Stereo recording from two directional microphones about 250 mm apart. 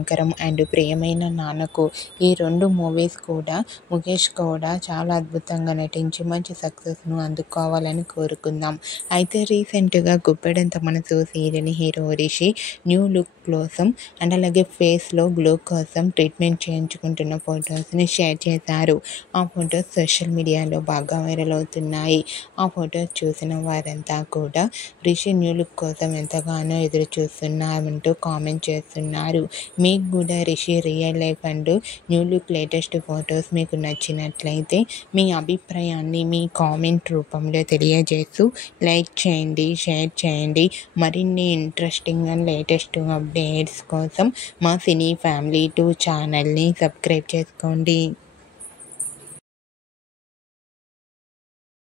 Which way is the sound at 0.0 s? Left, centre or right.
Left.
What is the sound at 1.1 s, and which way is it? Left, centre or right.
Speech, centre.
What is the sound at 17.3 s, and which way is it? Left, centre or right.
Speech, left.